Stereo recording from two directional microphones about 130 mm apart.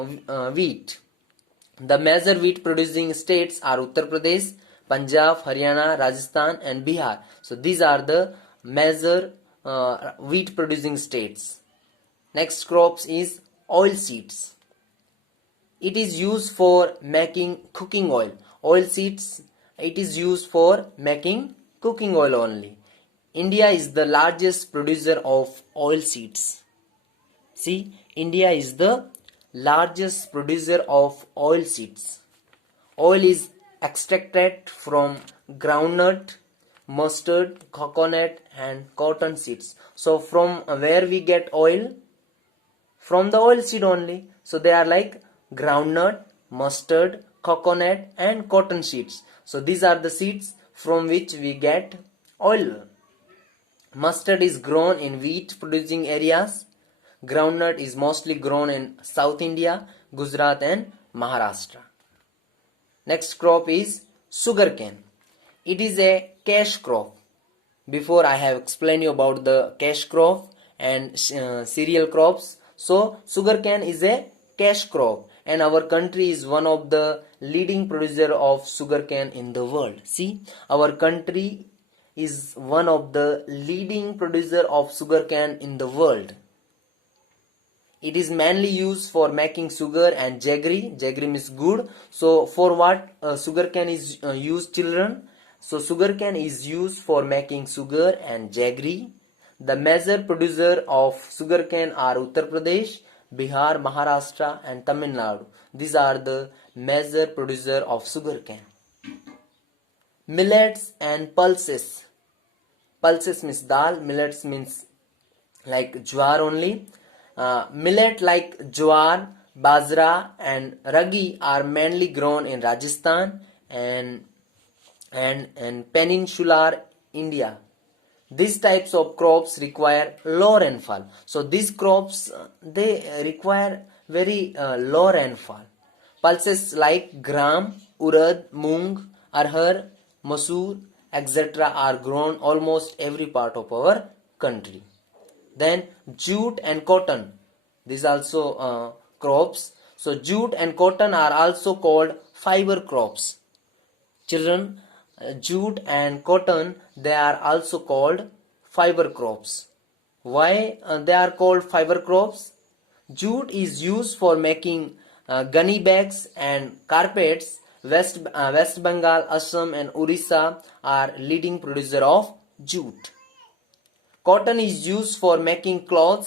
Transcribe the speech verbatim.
uh, wheat. The major wheat producing states are Uttar Pradesh, Punjab, Haryana, Rajasthan and Bihar. So these are the major uh, wheat producing states. Next crops is oilseeds. It is used for making cooking oil. Oilseeds, it is used for making cooking oil only. India is the largest producer of oilseeds. See, India is the largest producer of oilseeds. Oil is extracted from groundnut, mustard, coconut and cotton seeds. So from where we get oil? From the oil seed only. So they are like groundnut, mustard, coconut and cotton seeds. So these are the seeds from which we get oil. Mustard is grown in wheat producing areas. Groundnut is mostly grown in South India, Gujarat and Maharashtra. Next crop is sugarcane. It is a cash crop. Before I have explained you about the cash crop and uh, cereal crops. So sugarcane is a cash crop and our country is one of the leading producer of sugarcane in the world. See, our country is one of the leading producer of sugarcane in the world. It is mainly used for making sugar and jaggery. Jaggery means good. So for what uh, sugarcane is uh, used, children? So sugarcane is used for making sugar and jaggery. The major producer of sugarcane are Uttar Pradesh, Bihar, Maharashtra and Tamil Nadu. These are the major producer of sugarcane. Millets and pulses. Pulses means dal, millets means like jowar only. Uh, millet like jowar, bajra and ragi are mainly grown in Rajasthan and, and, and peninsular India. These types of crops require low rainfall. So these crops, they require very uh, low rainfall. Pulses like gram, urad, mung, arhar, masoor, et cetera are grown almost every part of our country. Then jute and cotton. These also uh, crops. So jute and cotton are also called fiber crops. Children, uh, jute and cotton, they are also called fiber crops. Why uh, they are called fiber crops? Jute is used for making uh, gunny bags and carpets. West, uh, West Bengal, Assam and Orissa are leading producer of jute. Cotton is used for making clothes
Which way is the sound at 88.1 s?
30° left (ahead or behind).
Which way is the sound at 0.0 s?
30° left (ahead or behind).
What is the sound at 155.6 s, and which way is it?
Speech, 30° left (ahead or behind).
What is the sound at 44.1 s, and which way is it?
A man's voice, 25° left (ahead or behind).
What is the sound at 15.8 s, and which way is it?
Speech, 30° left (ahead or behind).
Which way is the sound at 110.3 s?
30° left (ahead or behind).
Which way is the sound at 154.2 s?
45° left (ahead or behind).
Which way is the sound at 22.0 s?
30° left (ahead or behind).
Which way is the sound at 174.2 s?
30° left (ahead or behind).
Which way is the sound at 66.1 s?
30° left (ahead or behind).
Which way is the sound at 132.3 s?
30° left (ahead or behind).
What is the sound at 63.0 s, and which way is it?
A woman's voice, 30° left (ahead or behind).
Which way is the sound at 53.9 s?
30° left (ahead or behind).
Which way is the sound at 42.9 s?
20° left (ahead or behind).